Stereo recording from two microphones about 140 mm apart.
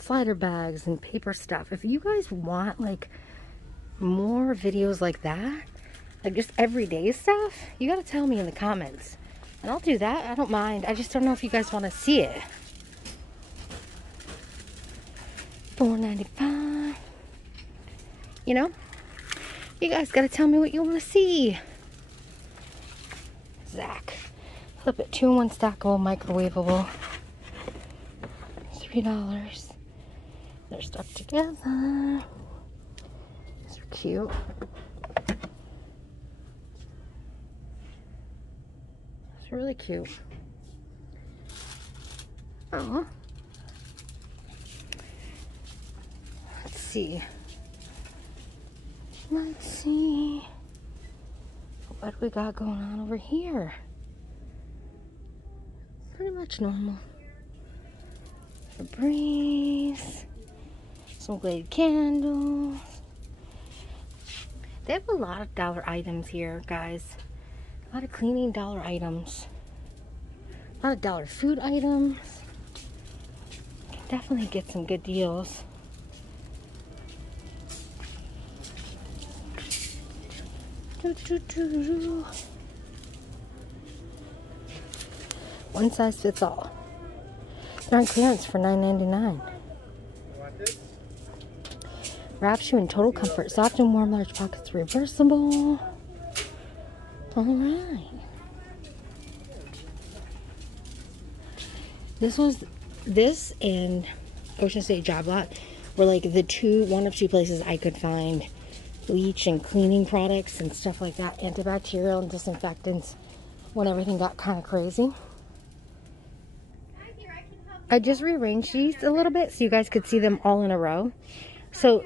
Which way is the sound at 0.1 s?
30° left (ahead or behind).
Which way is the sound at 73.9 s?
10° left (ahead or behind).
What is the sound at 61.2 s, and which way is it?
Speech, centre (ahead or behind).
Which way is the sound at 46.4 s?
25° left (ahead or behind).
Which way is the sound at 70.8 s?
25° left (ahead or behind).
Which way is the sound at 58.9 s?
15° left (ahead or behind).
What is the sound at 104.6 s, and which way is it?
Speech, 65° left (ahead or behind).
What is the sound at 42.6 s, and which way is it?
Speech, 20° left (ahead or behind).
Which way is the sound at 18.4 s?
Centre (ahead or behind).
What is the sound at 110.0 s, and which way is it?
Speech, 50° left (ahead or behind).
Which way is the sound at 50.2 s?
10° left (ahead or behind).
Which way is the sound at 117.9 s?
25° left (ahead or behind).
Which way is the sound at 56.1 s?
35° left (ahead or behind).